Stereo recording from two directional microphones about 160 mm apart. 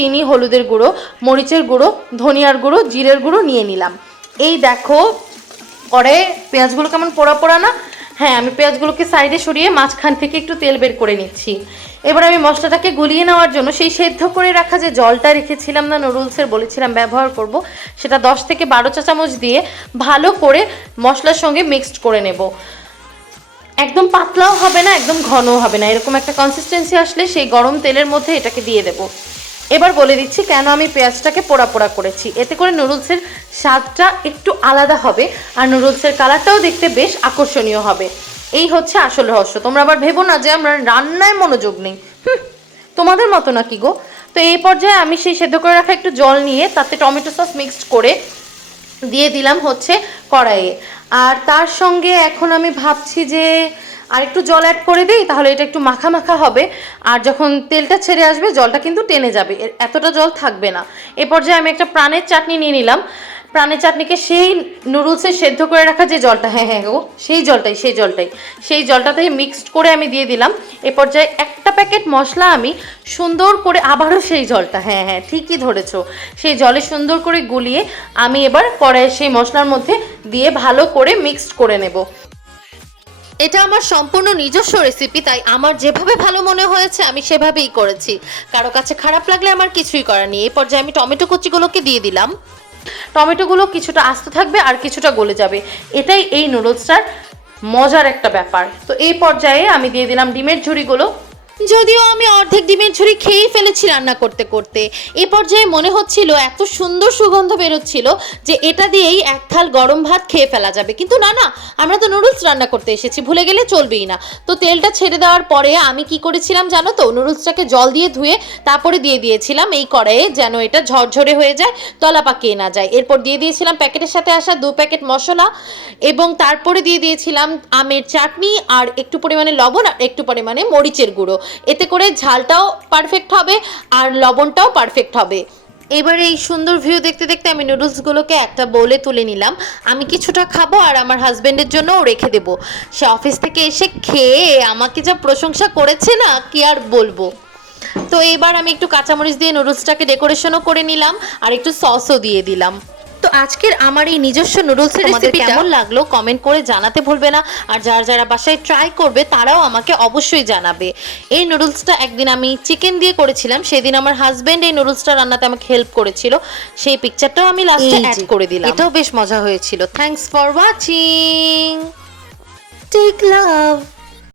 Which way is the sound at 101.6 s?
45° right (ahead or behind).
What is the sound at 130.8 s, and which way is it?
A woman's voice, 35° right (ahead or behind).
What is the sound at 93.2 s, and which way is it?
A woman's voice, 5° left (ahead or behind).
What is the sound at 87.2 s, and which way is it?
A woman's voice, 65° right (ahead or behind).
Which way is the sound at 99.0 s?
20° right (ahead or behind).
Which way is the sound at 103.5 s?
35° right (ahead or behind).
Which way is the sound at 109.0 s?
40° right (ahead or behind).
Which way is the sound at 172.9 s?
60° right (ahead or behind).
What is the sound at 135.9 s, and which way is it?
A woman's voice, 65° right (ahead or behind).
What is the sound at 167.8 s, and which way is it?
A woman's voice, 55° right (ahead or behind).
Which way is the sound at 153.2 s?
65° right (ahead or behind).